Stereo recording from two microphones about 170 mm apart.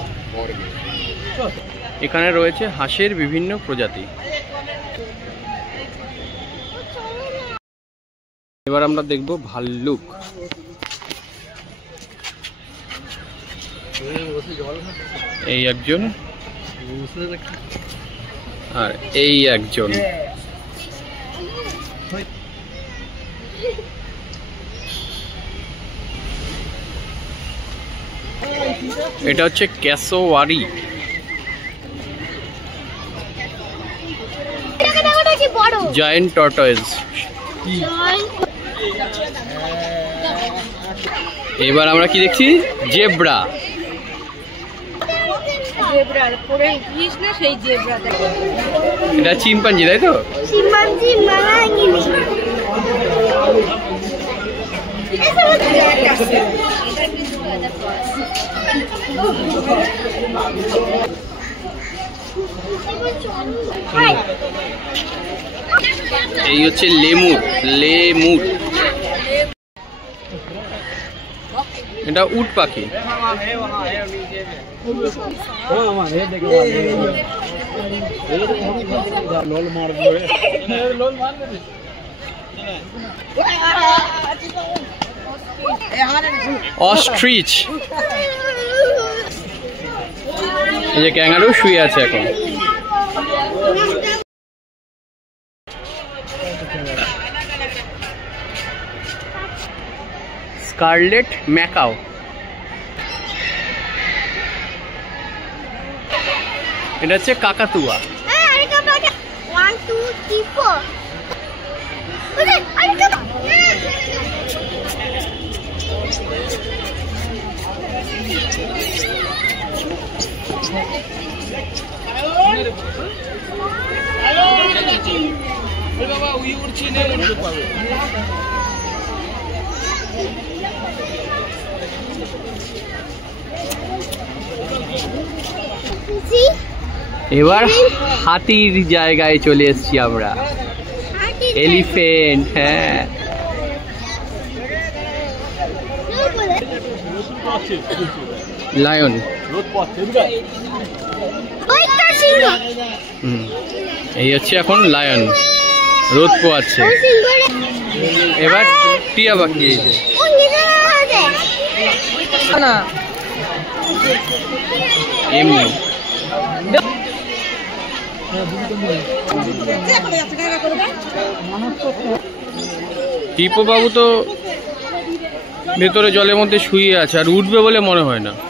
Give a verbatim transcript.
এখানে রয়েছে হাঁসের বিভিন্ন প্রজাতি। এবার আমরা দেখব ভাল্লুক। এই একজন আর এই একজন। এটা হচ্ছে ক্যাসোয়ারি। জায়ান্ট টর্টয়েজ। এবার আমরা কি দেখছি? জেব্রা। এটা চিম্পাঞ্জি, তাই তো? এই হচ্ছে লেমুর। লেমুর এটা উট পাখি। অস্ট্রিচ। এই যে ক্যাঙ্গারু শুয়ে আছে এখন। Scarlet macaw. এটা হচ্ছে কাকাতুয়া। এবার হাতির জায়গায় চলে এসেছি আমরা। এলিফ্যান্ট। হ্যাঁ, লায়ন। হুম, এই হচ্ছে এখন লায়ন, রোদ পোয়াচ্ছে। এবার টিয়া পাখি। এমনি টিপো বাবু তো ভেতরে জলের মধ্যে শুয়ে আছে, আর উঠবে বলে মনে হয় না।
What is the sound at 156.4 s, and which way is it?
Speech, 10° left (ahead or behind).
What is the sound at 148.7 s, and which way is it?
Speech, 20° left (ahead or behind).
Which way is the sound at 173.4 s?
10° left (ahead or behind).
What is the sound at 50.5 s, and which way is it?
A child's voice, 15° left (ahead or behind).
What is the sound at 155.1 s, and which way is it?
Baby cry, 40° right (ahead or behind).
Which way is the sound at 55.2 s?
15° left (ahead or behind).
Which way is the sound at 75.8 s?
35° right (ahead or behind).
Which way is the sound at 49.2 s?
Centre (ahead or behind).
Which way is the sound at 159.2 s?
Centre (ahead or behind).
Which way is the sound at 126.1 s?
55° left (ahead or behind).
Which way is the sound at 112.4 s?
15° left (ahead or behind).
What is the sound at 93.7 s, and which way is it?
Chatter, 45° left (ahead or behind).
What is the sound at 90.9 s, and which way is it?
Speech, 5° left (ahead or behind).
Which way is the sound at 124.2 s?
35° right (ahead or behind).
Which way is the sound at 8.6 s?
20° left (ahead or behind).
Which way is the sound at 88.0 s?
15° left (ahead or behind).